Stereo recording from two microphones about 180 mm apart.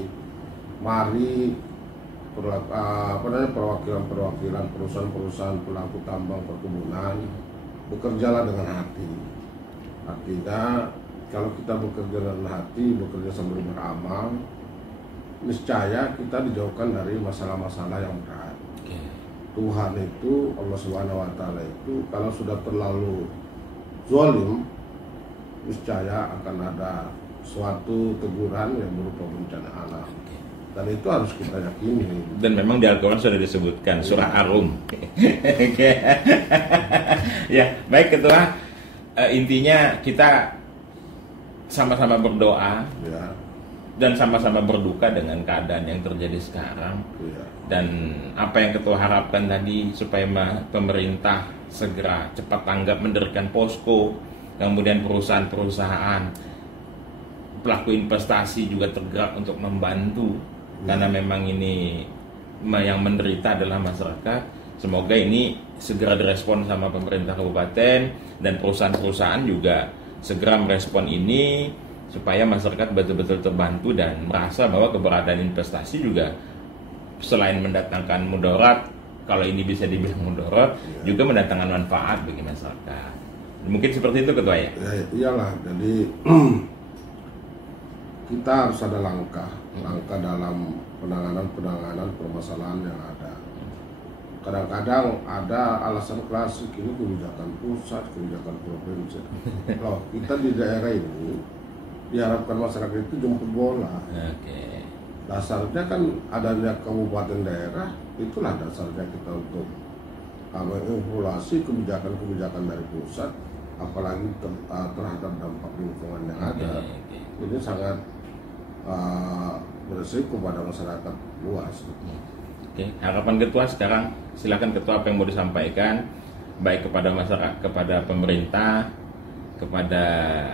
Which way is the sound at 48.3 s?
70° right (ahead or behind).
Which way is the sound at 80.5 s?
75° right (ahead or behind).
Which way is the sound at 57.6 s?
70° right (ahead or behind).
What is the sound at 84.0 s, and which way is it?
Speech, 65° right (ahead or behind).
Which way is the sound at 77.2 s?
65° right (ahead or behind).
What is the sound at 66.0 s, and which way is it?
Speech, 65° right (ahead or behind).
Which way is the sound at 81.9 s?
60° right (ahead or behind).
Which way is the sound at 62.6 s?
65° right (ahead or behind).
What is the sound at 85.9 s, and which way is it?
Speech, centre (ahead or behind).